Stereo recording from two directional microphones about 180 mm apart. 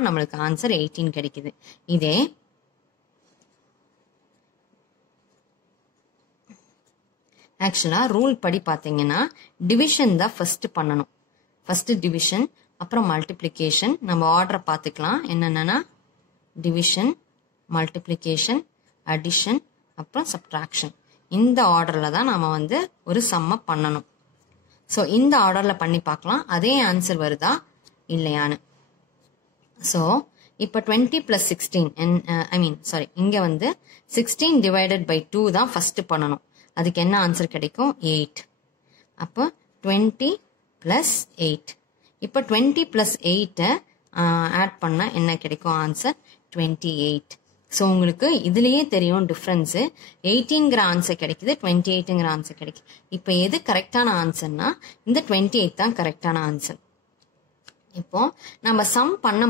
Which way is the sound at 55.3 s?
50° left (ahead or behind).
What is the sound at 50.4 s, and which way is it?
A woman's voice, 45° left (ahead or behind).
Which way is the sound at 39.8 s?
15° left (ahead or behind).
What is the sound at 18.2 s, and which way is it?
Speech, 50° left (ahead or behind).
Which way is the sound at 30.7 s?
15° left (ahead or behind).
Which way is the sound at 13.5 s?
50° left (ahead or behind).